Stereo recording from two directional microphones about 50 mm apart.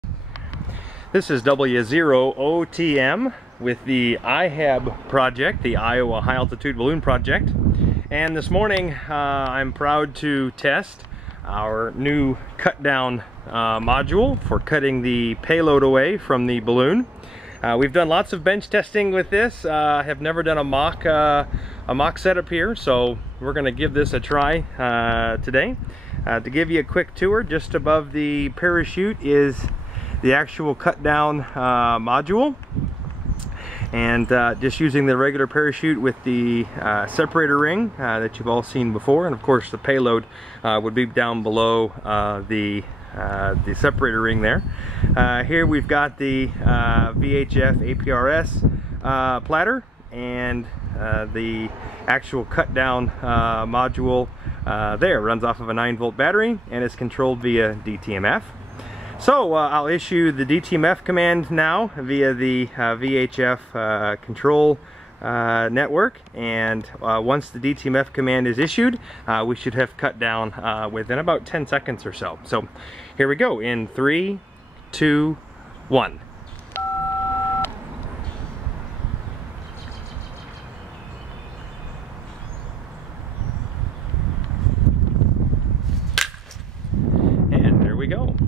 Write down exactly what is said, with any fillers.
This is W zero O T M with the I H A B project, the Iowa High Altitude Balloon Project. And this morning uh, I'm proud to test our new cut down uh, module for cutting the payload away from the balloon. Uh, we've done lots of bench testing with this. I uh, have never done a mock, uh, a mock setup here, so we're going to give this a try uh, today. Uh, to give you a quick tour, just above the parachute is the actual cut down uh, module, and uh, just using the regular parachute with the uh, separator ring uh, that you've all seen before, and of course the payload uh, would be down below uh, the uh, the separator ring there. Uh, here we've got the uh, V H F A P R S uh, platter and uh, the actual cut down uh, module uh, there runs off of a nine volt battery and is controlled via D T M F. So uh, I'll issue the D T M F command now via the uh, V H F uh, control uh, network, and uh, once the D T M F command is issued, uh, we should have cut down uh, within about ten seconds or so. So here we go in three, two, one. And there we go.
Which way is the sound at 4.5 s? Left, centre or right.
Right.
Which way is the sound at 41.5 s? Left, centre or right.
Right.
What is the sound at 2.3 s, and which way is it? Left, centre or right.
Speech, right.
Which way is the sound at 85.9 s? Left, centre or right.
Centre.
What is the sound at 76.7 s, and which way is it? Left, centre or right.
Telephone dialing, left.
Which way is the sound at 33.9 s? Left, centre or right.
Centre.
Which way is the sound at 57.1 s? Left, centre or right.
Centre.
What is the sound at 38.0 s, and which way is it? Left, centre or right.
Speech, centre.